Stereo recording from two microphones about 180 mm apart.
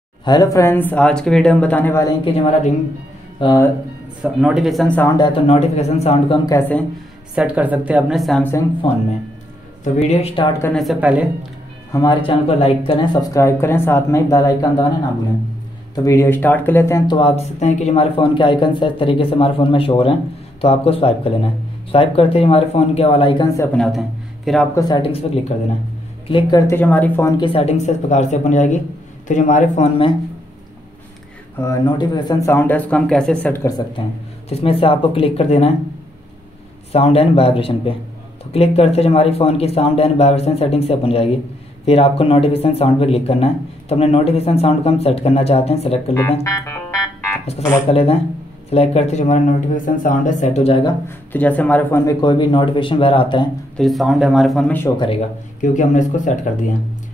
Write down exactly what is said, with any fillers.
Hello friends, आज के video में बताने वाले हैं कि हमारा रिंग नोटिफिकेशन साउंड है तो नोटिफिकेशन साउंड को हम कैसे सेट कर सकते हैं अपने सैमसंग फ़ोन में। तो वीडियो स्टार्ट करने से पहले हमारे चैनल को लाइक करें, सब्सक्राइब करें, साथ में बेल आइकन दबाना ना भूलें। तो वीडियो स्टार्ट कर लेते हैं। तो आप देख सकते हैं कि हमारे फ़ोन के आइकन से इस तरीके से हमारे फ़ोन में शो हो रहे हैं। तो आपको स्वाइप कर लेना है। स्वाइप करते ही हमारे फ़ोन के वाला आइकन से अपने आते हैं। फिर आपको सेटिंग्स पर क्लिक कर देना है। क्लिक करते जो हमारी फ़ोन की सेटिंग्स इस प्रकार से बन जाएगी। तो जो हमारे फ़ोन में नोटिफिकेशन साउंड है उसको हम कैसे सेट कर सकते हैं। तो इसमें से आपको क्लिक कर देना है साउंड एंड वाइब्रेशन पे। तो क्लिक करते जो हमारी फ़ोन की साउंड एंड वाइब्रेशन सेटिंग से बन जाएगी। फिर आपको नोटिफिकेशन साउंड पे क्लिक करना है। तो अपने नोटिफिकेशन साउंड को हम सेट करना चाहते हैं, सेलेक्ट कर लेते हैं, उसको सेलेक्ट कर लेते हैं। सेलेक्ट करते जो हमारा नोटिफिकेशन साउंड है सेट हो जाएगा। तो जैसे हमारे फ़ोन में कोई भी नोटिफिकेशन वगैरह आता है तो जो साउंड है हमारे फ़ोन में शो करेगा, क्योंकि हमने इसको सेट कर दिया है।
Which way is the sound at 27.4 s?
35° left (ahead or behind).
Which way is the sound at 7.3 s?
5° right (ahead or behind).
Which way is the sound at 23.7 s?
Centre (ahead or behind).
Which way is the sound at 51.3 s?
10° left (ahead or behind).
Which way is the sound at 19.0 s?
30° left (ahead or behind).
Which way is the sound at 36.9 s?
35° left (ahead or behind).